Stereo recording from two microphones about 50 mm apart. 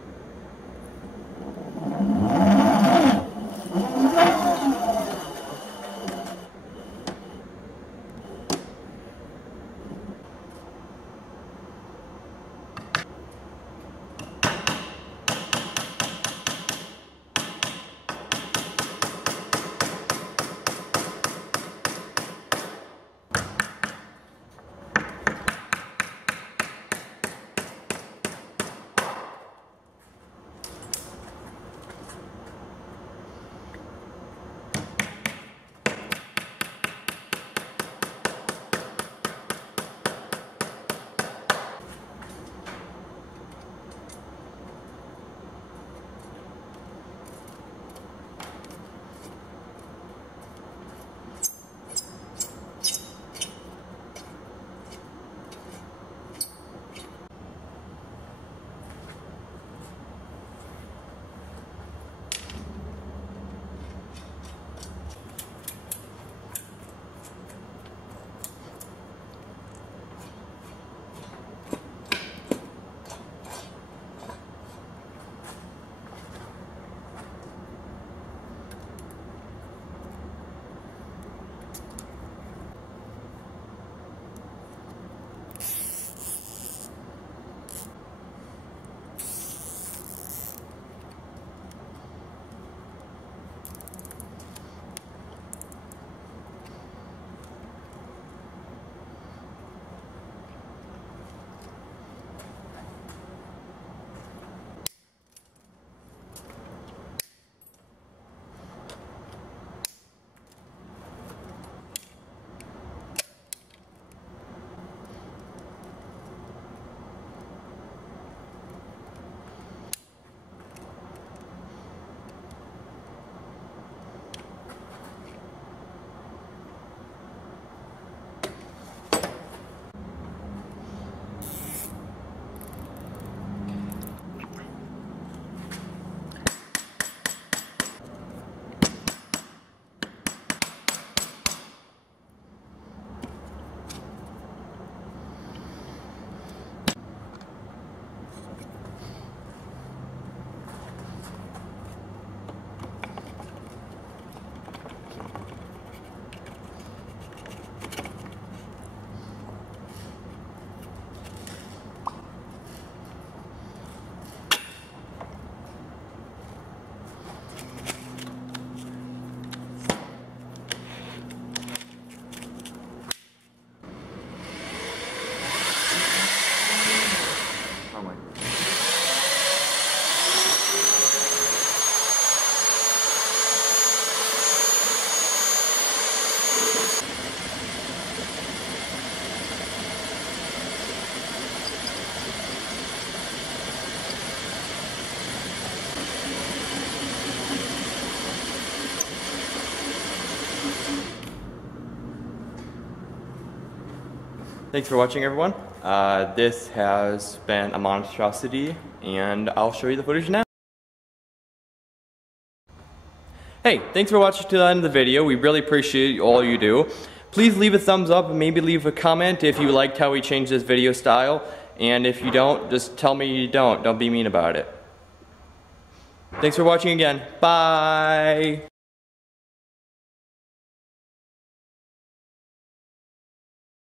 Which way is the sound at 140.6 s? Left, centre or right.
Centre.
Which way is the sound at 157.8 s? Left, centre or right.
Centre.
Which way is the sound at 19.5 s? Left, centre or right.
Centre.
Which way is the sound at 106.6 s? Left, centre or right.
Centre.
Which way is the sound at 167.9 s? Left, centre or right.
Right.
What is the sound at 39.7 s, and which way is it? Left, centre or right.
Hammer, left.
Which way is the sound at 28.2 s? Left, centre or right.
Left.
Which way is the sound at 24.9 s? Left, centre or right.
Centre.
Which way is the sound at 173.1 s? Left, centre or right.
Right.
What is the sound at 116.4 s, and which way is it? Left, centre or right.
Vehicle, centre.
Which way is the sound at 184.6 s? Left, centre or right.
Right.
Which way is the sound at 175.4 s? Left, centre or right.
Centre.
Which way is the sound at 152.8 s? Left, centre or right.
Centre.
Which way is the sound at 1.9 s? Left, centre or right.
Left.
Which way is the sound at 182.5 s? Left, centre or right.
Right.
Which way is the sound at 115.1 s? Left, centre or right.
Left.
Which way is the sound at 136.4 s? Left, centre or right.
Centre.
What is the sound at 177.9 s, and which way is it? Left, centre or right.
Drill, centre.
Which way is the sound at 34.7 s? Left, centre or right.
Centre.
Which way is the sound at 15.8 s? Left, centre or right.
Centre.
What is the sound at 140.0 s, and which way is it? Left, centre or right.
Chop, centre.